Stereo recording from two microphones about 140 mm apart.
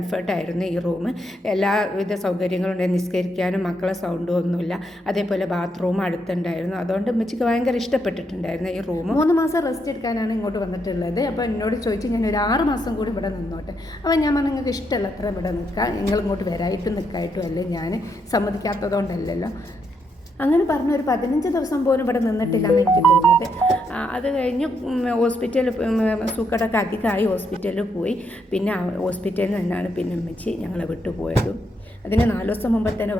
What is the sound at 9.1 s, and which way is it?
A woman's voice, 20° left (ahead or behind).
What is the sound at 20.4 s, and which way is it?
A woman's voice, 15° left (ahead or behind).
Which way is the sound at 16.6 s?
25° left (ahead or behind).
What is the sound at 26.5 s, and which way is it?
A woman's voice, 20° left (ahead or behind).